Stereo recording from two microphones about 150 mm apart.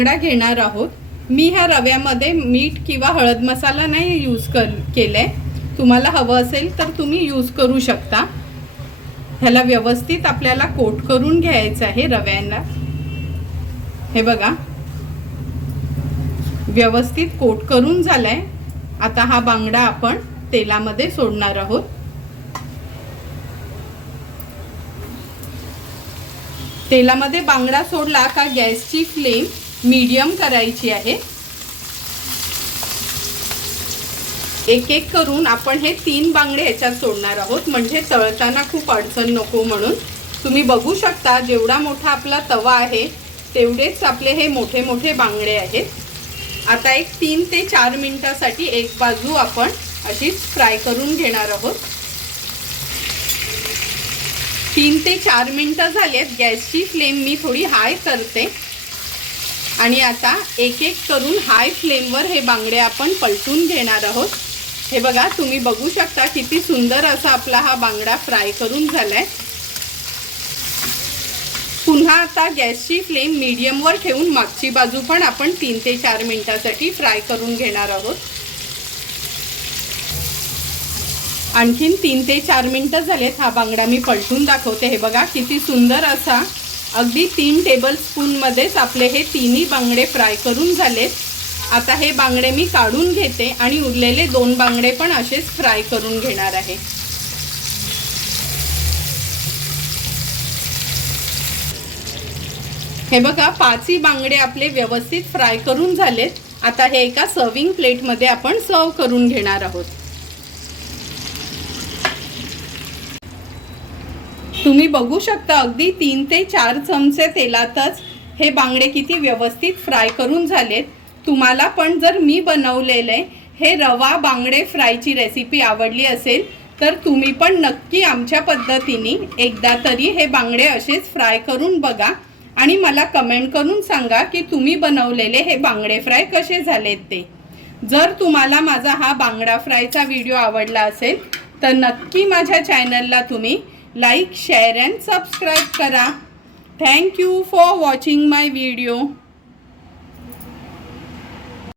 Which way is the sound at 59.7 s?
55° right (ahead or behind).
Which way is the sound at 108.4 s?
50° right (ahead or behind).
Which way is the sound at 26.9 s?
45° right (ahead or behind).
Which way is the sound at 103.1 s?
50° right (ahead or behind).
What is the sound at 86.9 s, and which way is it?
Sizzle, 45° right (ahead or behind).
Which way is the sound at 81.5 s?
50° right (ahead or behind).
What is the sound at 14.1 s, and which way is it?
A woman's voice, 50° right (ahead or behind).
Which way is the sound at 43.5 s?
45° right (ahead or behind).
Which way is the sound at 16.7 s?
55° right (ahead or behind).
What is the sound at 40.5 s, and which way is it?
A woman's voice, 45° right (ahead or behind).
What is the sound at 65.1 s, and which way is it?
Sizzle, 50° right (ahead or behind).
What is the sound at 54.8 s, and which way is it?
Frying, 55° right (ahead or behind).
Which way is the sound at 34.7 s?
45° right (ahead or behind).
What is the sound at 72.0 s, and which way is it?
Speech, 50° right (ahead or behind).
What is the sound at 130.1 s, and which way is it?
A woman's voice, 65° right (ahead or behind).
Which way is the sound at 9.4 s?
45° right (ahead or behind).